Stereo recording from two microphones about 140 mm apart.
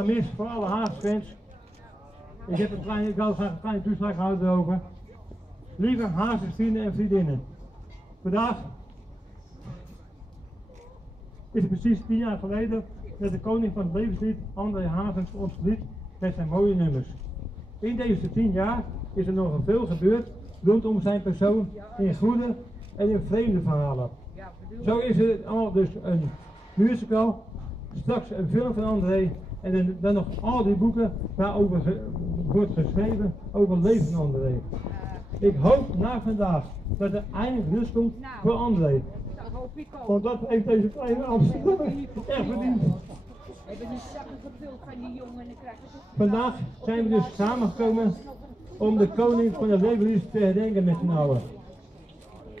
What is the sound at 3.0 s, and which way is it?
A man's voice, 15° left (ahead or behind).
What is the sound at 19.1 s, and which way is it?
A man's voice, 10° left (ahead or behind).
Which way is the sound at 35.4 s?
5° left (ahead or behind).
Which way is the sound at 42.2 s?
10° left (ahead or behind).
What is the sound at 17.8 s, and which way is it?
A man's voice, 15° left (ahead or behind).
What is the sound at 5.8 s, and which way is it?
A man's voice, 10° left (ahead or behind).